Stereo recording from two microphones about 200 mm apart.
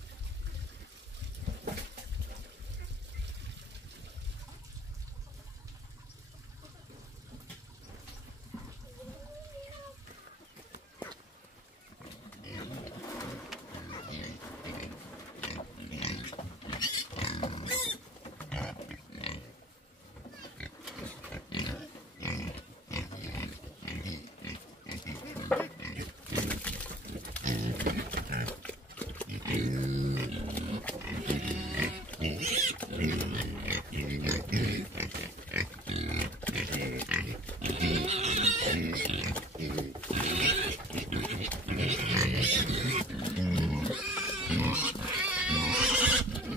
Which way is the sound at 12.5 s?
20° left (ahead or behind).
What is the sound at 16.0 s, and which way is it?
Pig, 30° left (ahead or behind).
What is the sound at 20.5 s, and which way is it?
Pig, 5° left (ahead or behind).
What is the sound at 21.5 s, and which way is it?
Pig, 20° left (ahead or behind).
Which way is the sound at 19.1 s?
25° left (ahead or behind).